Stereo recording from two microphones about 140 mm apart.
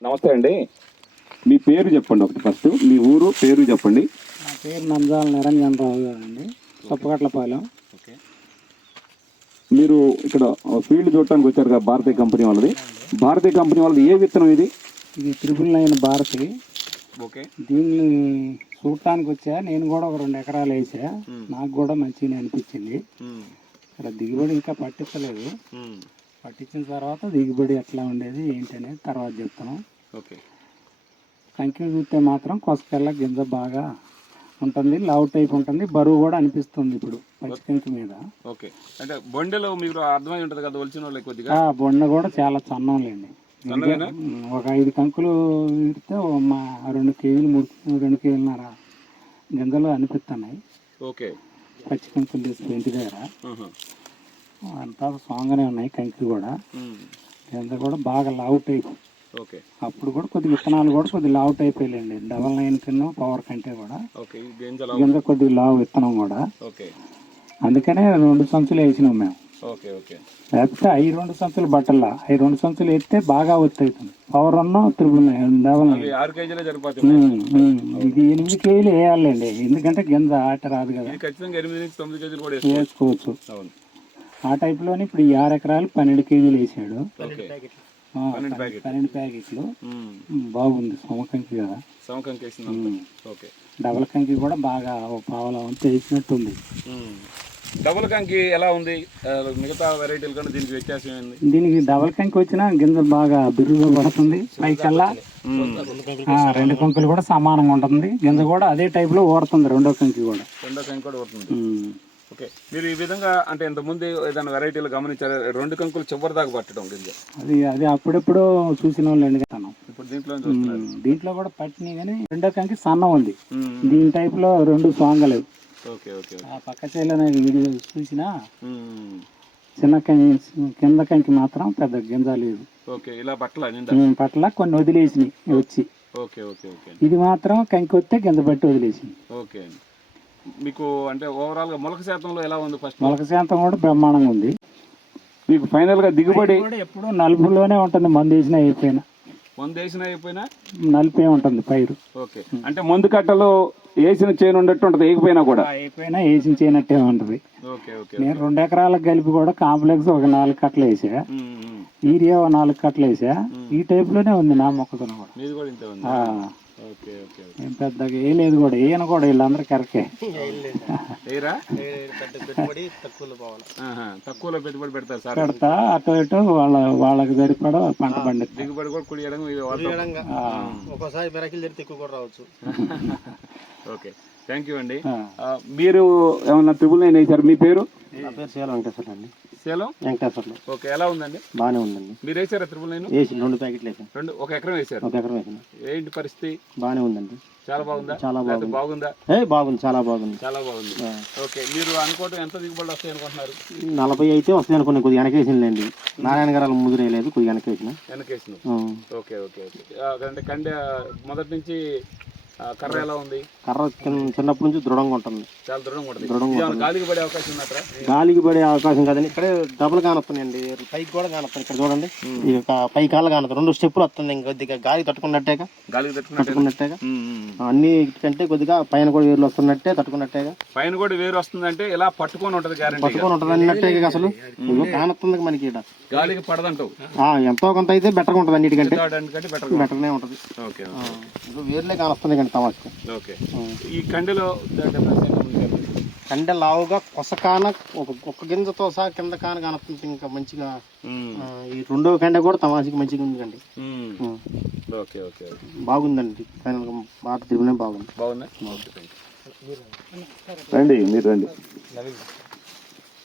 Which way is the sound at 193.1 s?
15° right (ahead or behind).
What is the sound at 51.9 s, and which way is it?
Speech, centre (ahead or behind).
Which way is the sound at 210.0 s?
Centre (ahead or behind).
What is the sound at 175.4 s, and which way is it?
Speech, 10° left (ahead or behind).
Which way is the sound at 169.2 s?
5° right (ahead or behind).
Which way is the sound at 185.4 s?
Centre (ahead or behind).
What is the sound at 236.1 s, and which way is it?
Speech, 30° left (ahead or behind).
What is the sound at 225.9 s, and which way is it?
Speech, 15° left (ahead or behind).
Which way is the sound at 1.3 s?
10° right (ahead or behind).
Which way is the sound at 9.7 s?
5° right (ahead or behind).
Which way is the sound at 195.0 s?
5° right (ahead or behind).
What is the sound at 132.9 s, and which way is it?
Speech, 30° left (ahead or behind).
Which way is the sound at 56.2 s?
5° right (ahead or behind).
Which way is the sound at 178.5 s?
30° left (ahead or behind).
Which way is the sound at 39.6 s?
35° left (ahead or behind).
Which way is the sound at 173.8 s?
25° left (ahead or behind).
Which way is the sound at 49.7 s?
10° right (ahead or behind).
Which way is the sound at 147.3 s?
5° right (ahead or behind).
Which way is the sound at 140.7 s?
30° left (ahead or behind).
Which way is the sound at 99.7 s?
45° left (ahead or behind).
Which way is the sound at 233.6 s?
20° right (ahead or behind).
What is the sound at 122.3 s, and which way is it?
Speech, centre (ahead or behind).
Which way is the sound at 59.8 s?
5° right (ahead or behind).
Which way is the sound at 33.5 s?
20° right (ahead or behind).